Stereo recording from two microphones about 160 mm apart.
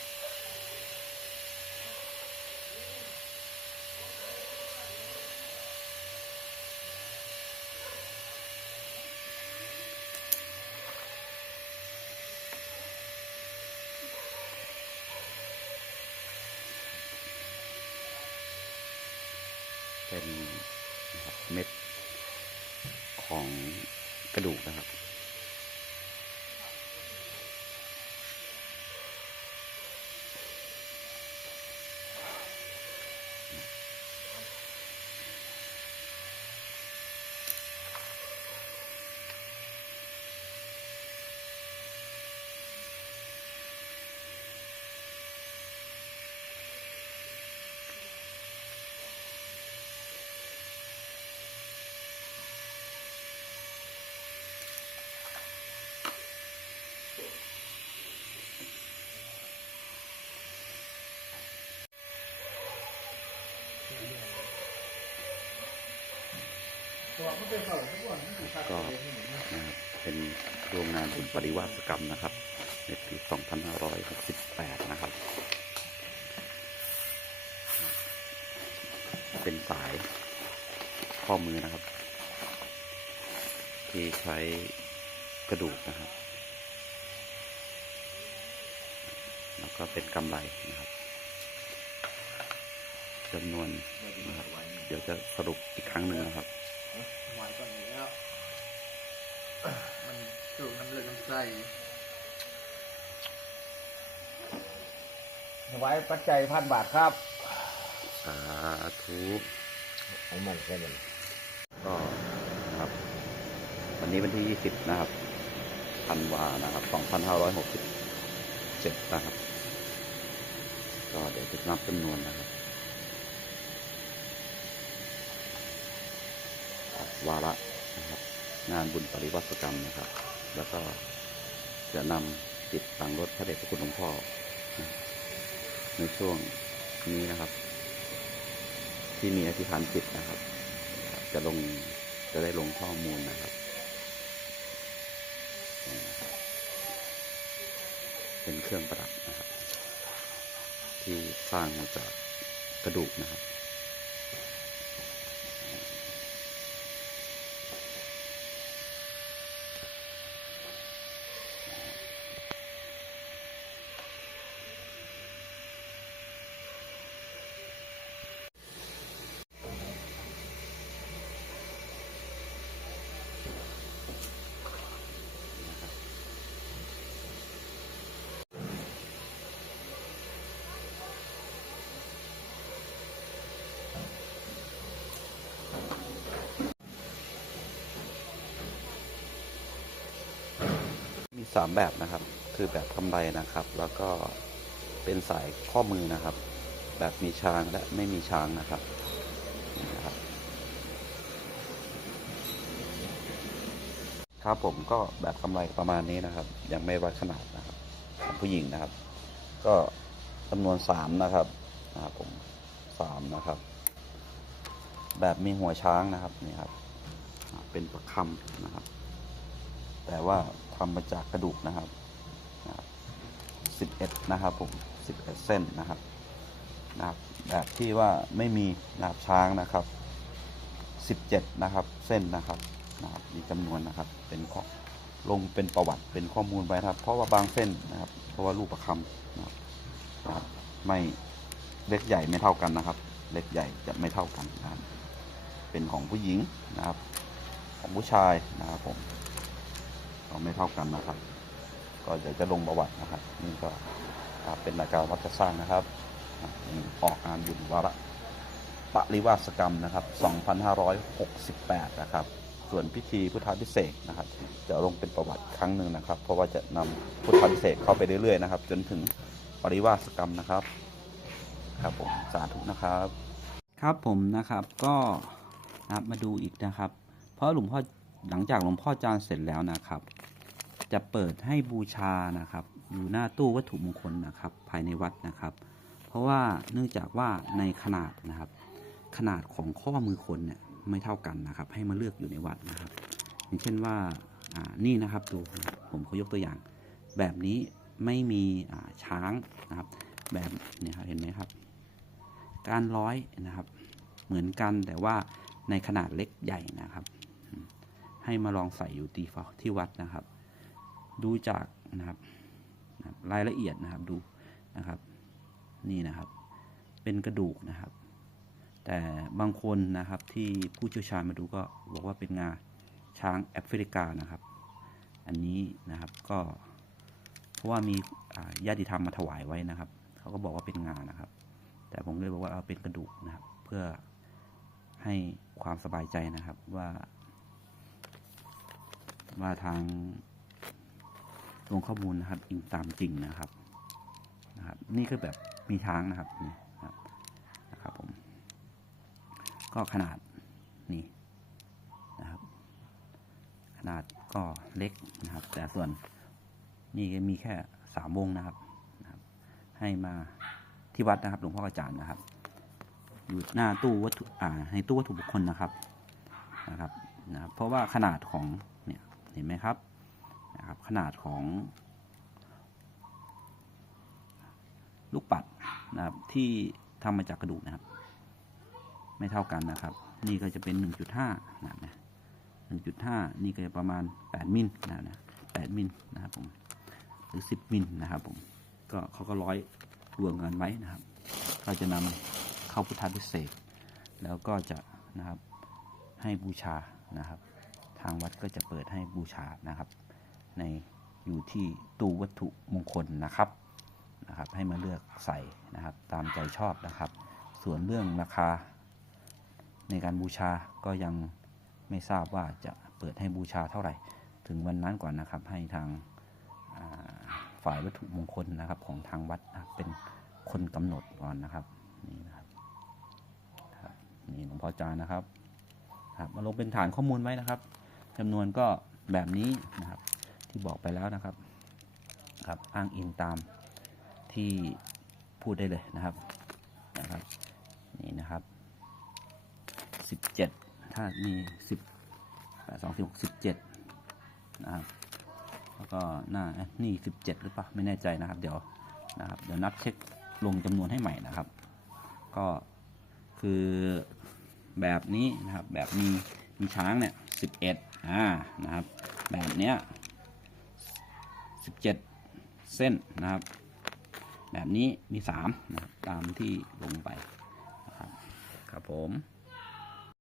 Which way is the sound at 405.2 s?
Centre (ahead or behind).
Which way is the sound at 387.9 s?
5° left (ahead or behind).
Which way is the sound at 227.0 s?
5° right (ahead or behind).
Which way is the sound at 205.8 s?
10° right (ahead or behind).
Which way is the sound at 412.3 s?
5° right (ahead or behind).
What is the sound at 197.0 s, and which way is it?
Speech, 10° left (ahead or behind).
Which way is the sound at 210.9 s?
15° right (ahead or behind).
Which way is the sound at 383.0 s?
10° left (ahead or behind).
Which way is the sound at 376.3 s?
10° right (ahead or behind).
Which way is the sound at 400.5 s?
5° left (ahead or behind).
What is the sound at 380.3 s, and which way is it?
Speech, 10° left (ahead or behind).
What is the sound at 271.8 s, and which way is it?
Speech, centre (ahead or behind).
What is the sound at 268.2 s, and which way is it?
Speech, 5° right (ahead or behind).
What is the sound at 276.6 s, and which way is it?
Speech, 5° right (ahead or behind).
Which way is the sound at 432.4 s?
10° left (ahead or behind).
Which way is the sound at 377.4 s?
Centre (ahead or behind).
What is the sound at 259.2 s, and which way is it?
Speech, centre (ahead or behind).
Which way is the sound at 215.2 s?
5° right (ahead or behind).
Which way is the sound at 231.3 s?
10° right (ahead or behind).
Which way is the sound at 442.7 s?
10° left (ahead or behind).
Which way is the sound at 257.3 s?
Centre (ahead or behind).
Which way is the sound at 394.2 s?
5° left (ahead or behind).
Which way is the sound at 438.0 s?
10° left (ahead or behind).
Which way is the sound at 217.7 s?
5° right (ahead or behind).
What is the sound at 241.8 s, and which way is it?
Speech, 5° right (ahead or behind).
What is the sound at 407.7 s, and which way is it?
Speech, 15° right (ahead or behind).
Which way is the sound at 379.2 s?
5° left (ahead or behind).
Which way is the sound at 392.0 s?
60° right (ahead or behind).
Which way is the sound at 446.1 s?
15° left (ahead or behind).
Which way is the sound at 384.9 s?
Centre (ahead or behind).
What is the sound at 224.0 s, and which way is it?
Speech, centre (ahead or behind).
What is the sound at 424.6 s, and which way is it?
Speech, 5° left (ahead or behind).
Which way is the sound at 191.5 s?
Centre (ahead or behind).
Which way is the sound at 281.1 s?
10° right (ahead or behind).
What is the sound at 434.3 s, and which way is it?
Speech, 10° left (ahead or behind).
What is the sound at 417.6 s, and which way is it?
Speech, 5° left (ahead or behind).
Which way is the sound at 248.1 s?
10° right (ahead or behind).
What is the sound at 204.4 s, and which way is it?
Speech, centre (ahead or behind).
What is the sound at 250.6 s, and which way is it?
Speech, 5° right (ahead or behind).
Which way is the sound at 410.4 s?
10° left (ahead or behind).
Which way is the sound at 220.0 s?
Centre (ahead or behind).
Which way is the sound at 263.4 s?
Centre (ahead or behind).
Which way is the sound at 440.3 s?
10° left (ahead or behind).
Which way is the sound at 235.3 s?
5° right (ahead or behind).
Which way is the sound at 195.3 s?
Centre (ahead or behind).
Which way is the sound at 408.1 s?
10° left (ahead or behind).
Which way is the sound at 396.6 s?
10° left (ahead or behind).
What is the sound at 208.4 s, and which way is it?
Speech, 5° right (ahead or behind).